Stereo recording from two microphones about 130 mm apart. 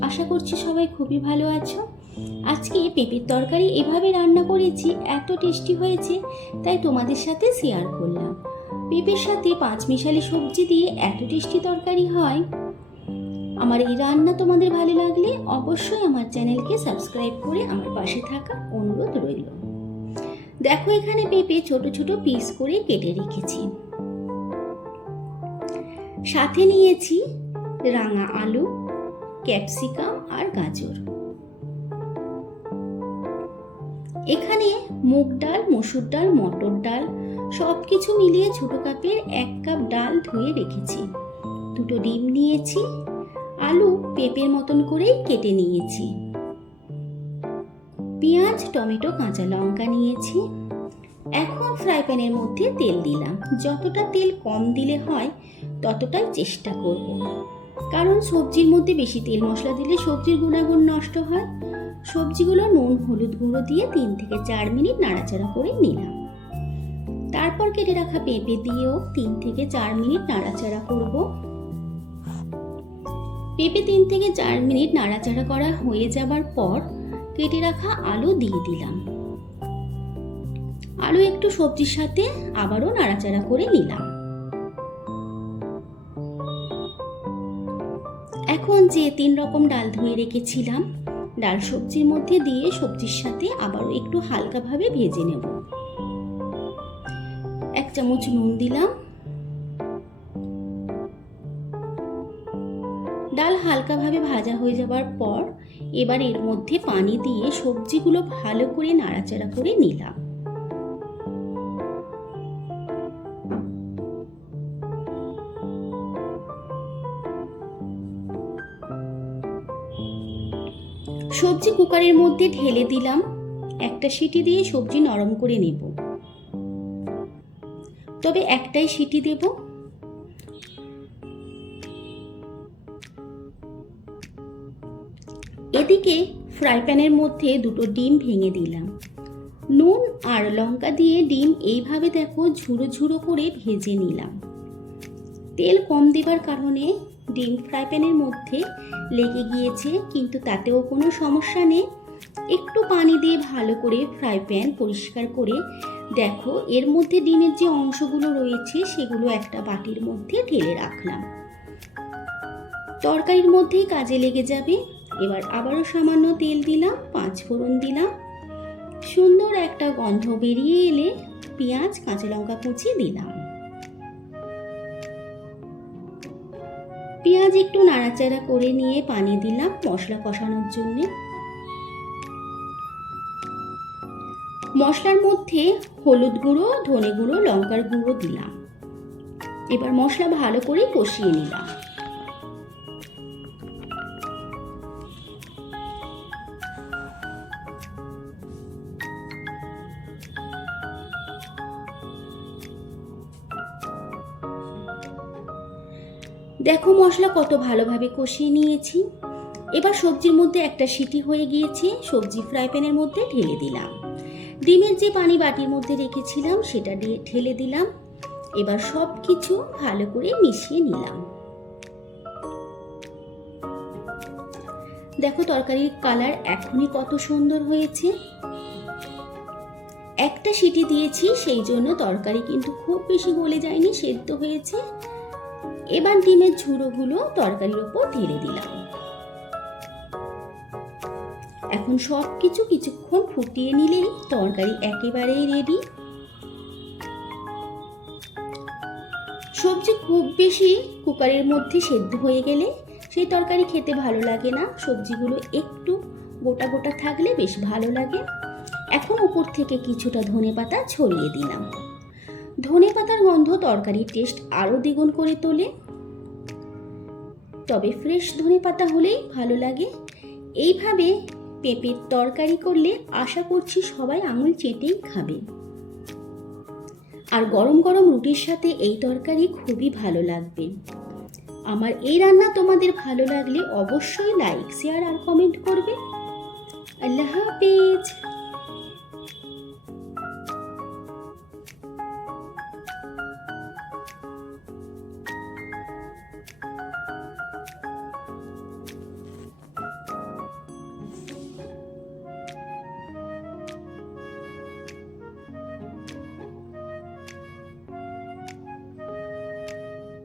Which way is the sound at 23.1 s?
Centre (ahead or behind).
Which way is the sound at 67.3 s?
65° left (ahead or behind).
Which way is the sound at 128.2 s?
55° left (ahead or behind).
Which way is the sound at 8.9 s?
55° left (ahead or behind).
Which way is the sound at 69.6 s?
55° left (ahead or behind).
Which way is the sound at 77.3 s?
55° left (ahead or behind).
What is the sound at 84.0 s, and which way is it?
Music, centre (ahead or behind).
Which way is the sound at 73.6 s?
50° left (ahead or behind).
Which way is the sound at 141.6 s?
55° left (ahead or behind).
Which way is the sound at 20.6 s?
60° left (ahead or behind).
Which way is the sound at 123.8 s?
55° left (ahead or behind).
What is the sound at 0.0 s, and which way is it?
A woman's voice, 60° left (ahead or behind).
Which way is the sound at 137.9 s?
55° left (ahead or behind).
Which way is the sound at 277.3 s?
60° left (ahead or behind).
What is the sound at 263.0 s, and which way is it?
Speech, 60° left (ahead or behind).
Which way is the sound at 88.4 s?
50° left (ahead or behind).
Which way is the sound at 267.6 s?
60° left (ahead or behind).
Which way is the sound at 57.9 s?
60° left (ahead or behind).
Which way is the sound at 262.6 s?
60° left (ahead or behind).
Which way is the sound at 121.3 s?
50° left (ahead or behind).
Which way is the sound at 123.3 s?
Centre (ahead or behind).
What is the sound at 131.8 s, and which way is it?
Music, centre (ahead or behind).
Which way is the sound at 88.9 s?
50° left (ahead or behind).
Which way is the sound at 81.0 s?
55° left (ahead or behind).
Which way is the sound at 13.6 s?
55° left (ahead or behind).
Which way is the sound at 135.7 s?
55° left (ahead or behind).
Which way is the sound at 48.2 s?
60° left (ahead or behind).